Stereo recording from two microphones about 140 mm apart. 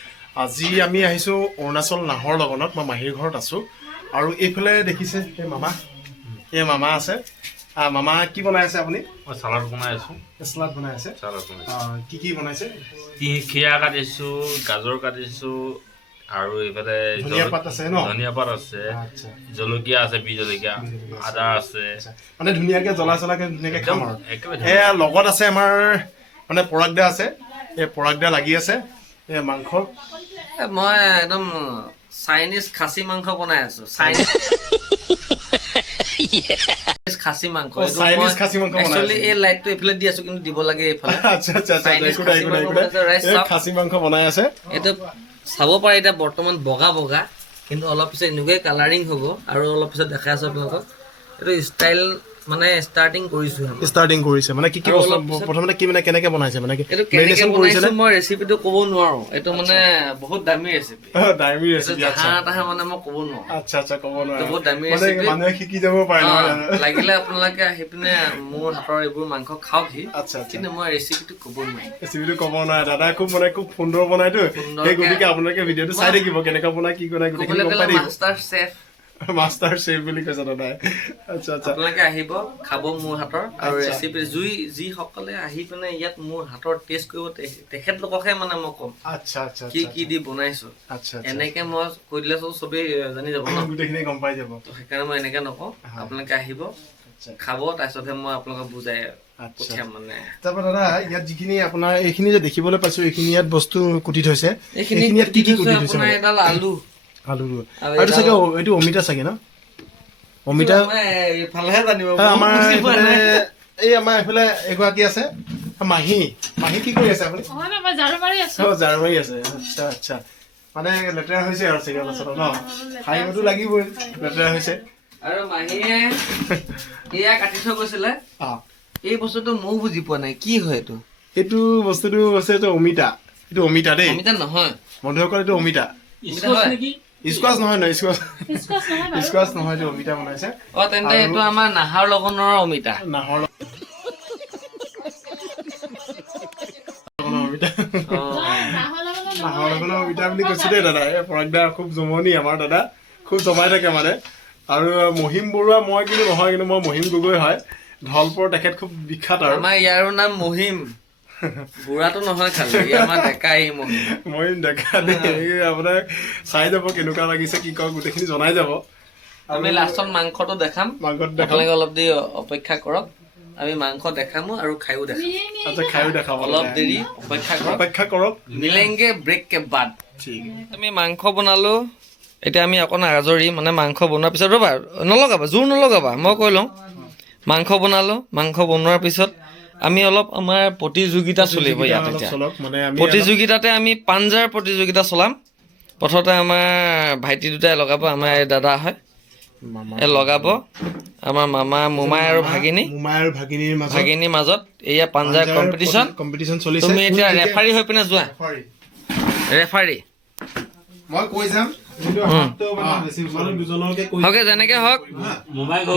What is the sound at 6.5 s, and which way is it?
Speech, 10° left (ahead or behind).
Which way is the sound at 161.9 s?
Centre (ahead or behind).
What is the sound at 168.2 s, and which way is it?
A man's voice, 20° left (ahead or behind).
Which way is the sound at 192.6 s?
50° right (ahead or behind).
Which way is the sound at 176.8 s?
50° right (ahead or behind).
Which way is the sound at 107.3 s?
20° left (ahead or behind).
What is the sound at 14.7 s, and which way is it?
Speech, 15° right (ahead or behind).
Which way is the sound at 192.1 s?
10° left (ahead or behind).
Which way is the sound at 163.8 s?
10° left (ahead or behind).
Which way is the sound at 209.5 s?
15° left (ahead or behind).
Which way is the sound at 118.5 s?
25° left (ahead or behind).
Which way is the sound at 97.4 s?
20° right (ahead or behind).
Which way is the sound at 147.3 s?
45° left (ahead or behind).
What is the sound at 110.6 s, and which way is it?
Speech, 25° left (ahead or behind).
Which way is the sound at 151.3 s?
25° left (ahead or behind).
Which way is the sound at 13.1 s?
Centre (ahead or behind).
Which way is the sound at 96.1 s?
20° right (ahead or behind).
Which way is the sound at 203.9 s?
10° left (ahead or behind).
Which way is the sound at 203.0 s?
90° right.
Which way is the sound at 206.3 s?
45° right (ahead or behind).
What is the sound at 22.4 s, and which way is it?
Speech, 10° left (ahead or behind).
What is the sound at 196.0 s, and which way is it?
A man's voice, 10° left (ahead or behind).